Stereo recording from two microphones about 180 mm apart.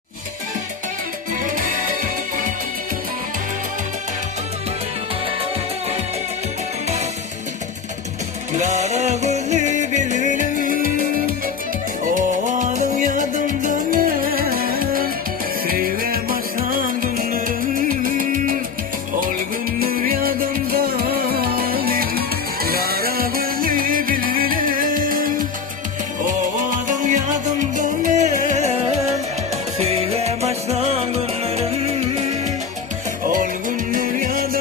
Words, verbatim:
Lara gözlü bülbülüm, o adın yadımda ne? Seve başlan günlerim, ol günler yadımda ne? Lara gözlü bülbülüm, o adın yadımda ne? Seve başlan günlerim, ol günler yadımda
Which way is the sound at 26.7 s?
45° right (ahead or behind).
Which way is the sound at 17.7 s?
50° right (ahead or behind).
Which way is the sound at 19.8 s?
55° right (ahead or behind).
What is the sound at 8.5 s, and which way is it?
Music, 40° right (ahead or behind).